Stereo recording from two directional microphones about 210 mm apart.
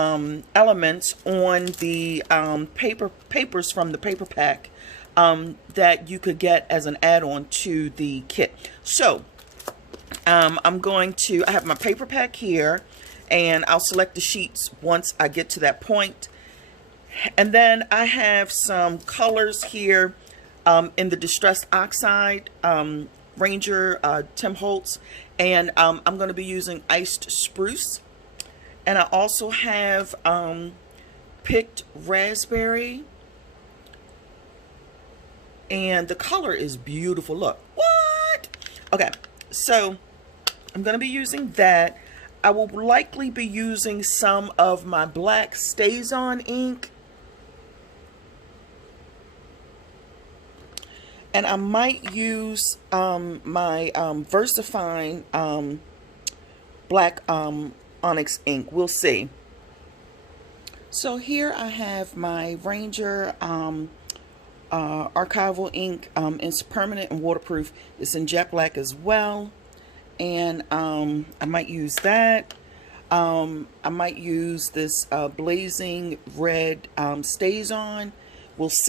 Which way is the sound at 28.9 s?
35° right (ahead or behind).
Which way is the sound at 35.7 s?
35° right (ahead or behind).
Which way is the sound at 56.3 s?
25° right (ahead or behind).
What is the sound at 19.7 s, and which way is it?
Speech, 40° right (ahead or behind).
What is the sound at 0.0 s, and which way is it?
Speech, 35° right (ahead or behind).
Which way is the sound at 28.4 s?
40° right (ahead or behind).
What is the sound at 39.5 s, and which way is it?
A woman's voice, 35° right (ahead or behind).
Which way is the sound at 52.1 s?
20° right (ahead or behind).